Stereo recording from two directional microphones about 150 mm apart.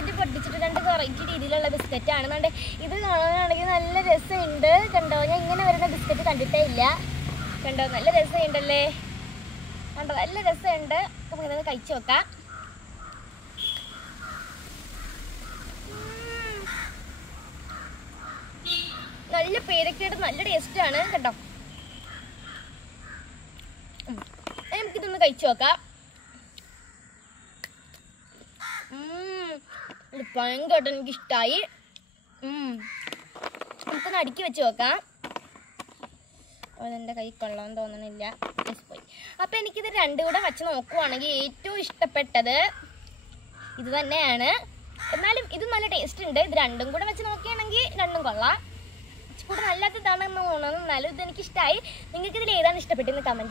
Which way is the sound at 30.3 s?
35° right (ahead or behind).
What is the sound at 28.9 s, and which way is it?
Caw, 35° right (ahead or behind).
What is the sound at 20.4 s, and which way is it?
A woman's voice, 30° right (ahead or behind).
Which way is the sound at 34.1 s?
30° right (ahead or behind).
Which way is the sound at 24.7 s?
30° right (ahead or behind).